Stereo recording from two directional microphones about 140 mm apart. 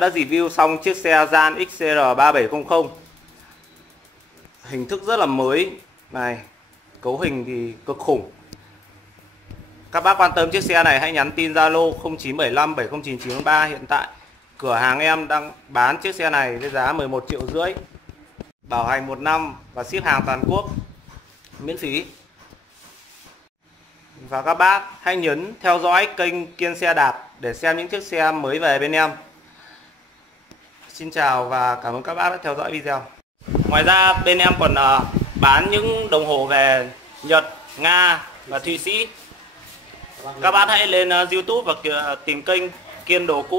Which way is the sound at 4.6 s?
Centre (ahead or behind).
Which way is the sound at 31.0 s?
Centre (ahead or behind).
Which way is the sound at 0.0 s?
5° left (ahead or behind).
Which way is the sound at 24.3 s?
Centre (ahead or behind).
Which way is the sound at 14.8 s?
Centre (ahead or behind).